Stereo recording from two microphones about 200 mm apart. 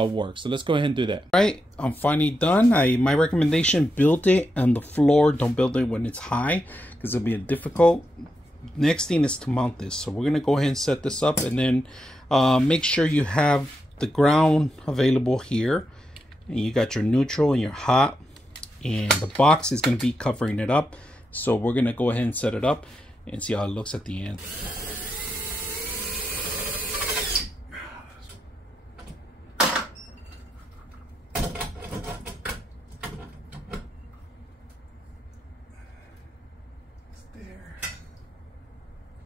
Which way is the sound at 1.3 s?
5° left (ahead or behind).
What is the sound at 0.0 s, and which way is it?
Speech, 25° right (ahead or behind).